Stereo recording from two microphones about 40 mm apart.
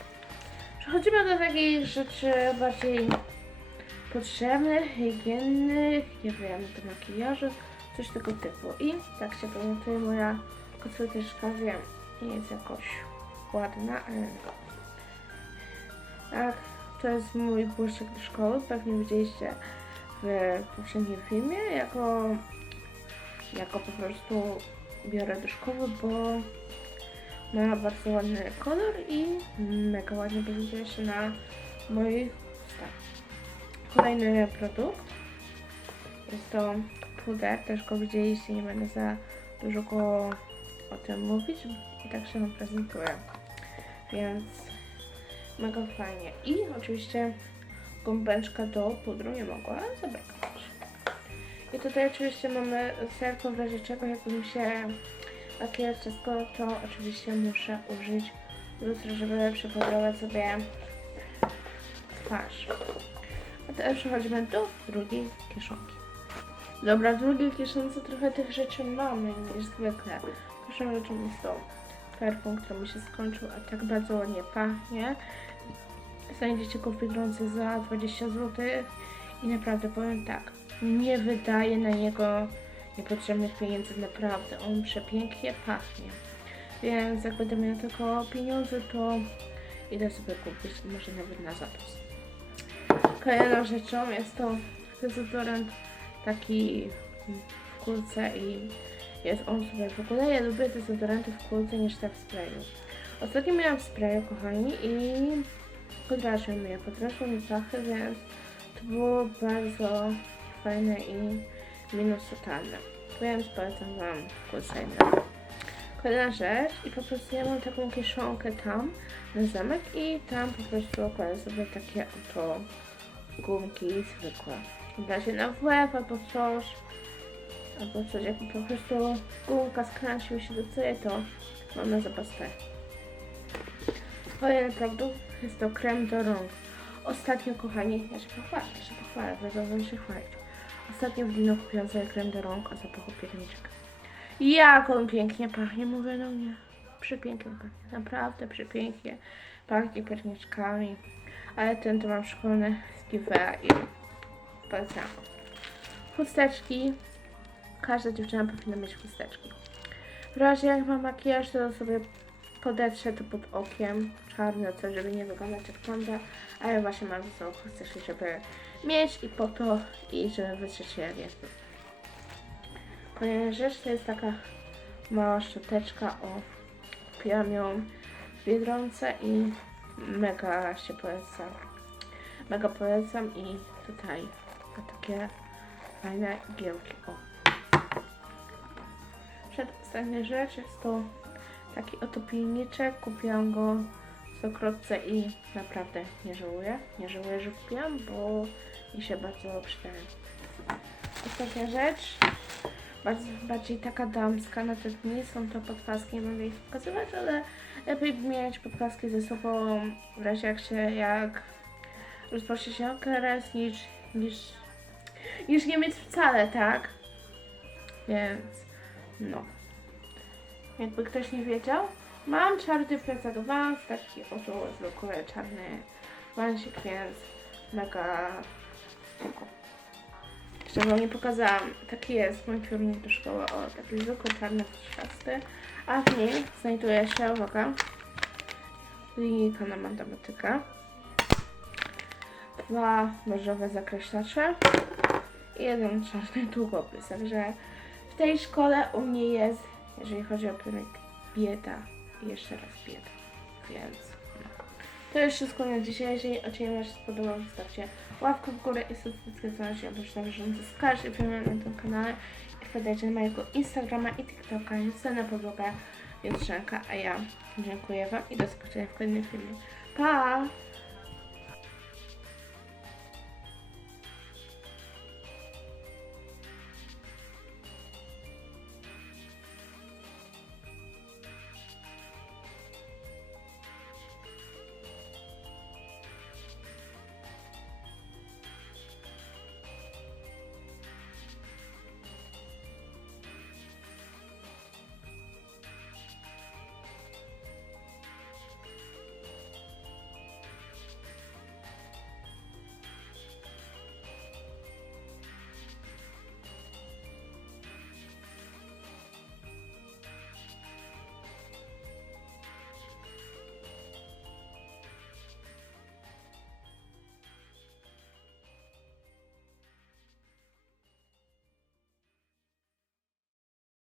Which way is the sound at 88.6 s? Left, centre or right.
Left.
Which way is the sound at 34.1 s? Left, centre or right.
Left.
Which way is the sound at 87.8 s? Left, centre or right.
Left.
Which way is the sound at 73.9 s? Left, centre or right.
Centre.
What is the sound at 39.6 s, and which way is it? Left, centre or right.
Speech, left.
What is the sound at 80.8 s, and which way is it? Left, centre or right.
Speech, left.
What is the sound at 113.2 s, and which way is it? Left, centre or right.
Speech, left.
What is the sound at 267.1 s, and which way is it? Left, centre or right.
Speech, left.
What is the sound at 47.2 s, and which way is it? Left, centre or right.
A woman's voice, centre.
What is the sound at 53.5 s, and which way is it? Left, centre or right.
A woman's voice, centre.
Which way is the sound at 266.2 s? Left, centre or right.
Centre.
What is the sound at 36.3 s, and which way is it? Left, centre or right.
Speech, left.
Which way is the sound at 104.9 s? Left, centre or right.
Left.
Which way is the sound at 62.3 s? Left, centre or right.
Left.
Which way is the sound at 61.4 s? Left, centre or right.
Centre.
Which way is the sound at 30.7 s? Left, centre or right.
Centre.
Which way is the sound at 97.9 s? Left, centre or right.
Left.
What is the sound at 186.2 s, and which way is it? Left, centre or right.
A woman's voice, centre.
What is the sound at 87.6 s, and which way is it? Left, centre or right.
Speech, left.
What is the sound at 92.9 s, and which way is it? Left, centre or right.
Chopping, centre.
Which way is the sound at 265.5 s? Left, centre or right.
Centre.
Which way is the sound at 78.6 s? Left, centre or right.
Left.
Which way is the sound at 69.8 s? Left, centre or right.
Left.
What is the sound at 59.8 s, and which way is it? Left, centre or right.
Speech, left.